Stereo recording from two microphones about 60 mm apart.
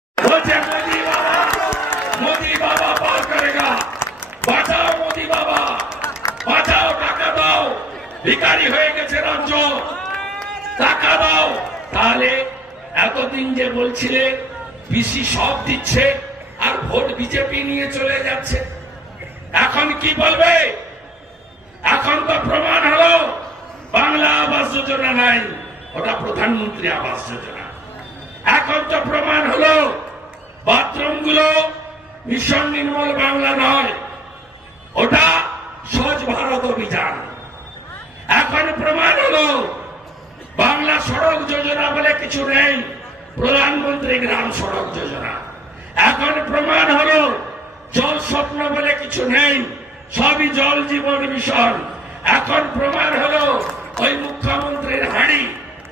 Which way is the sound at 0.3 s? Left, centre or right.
Right.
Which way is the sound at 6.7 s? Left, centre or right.
Right.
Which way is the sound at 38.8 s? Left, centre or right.
Right.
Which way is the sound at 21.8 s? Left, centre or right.
Right.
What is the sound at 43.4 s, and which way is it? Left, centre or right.
A man's voice, right.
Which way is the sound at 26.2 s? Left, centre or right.
Right.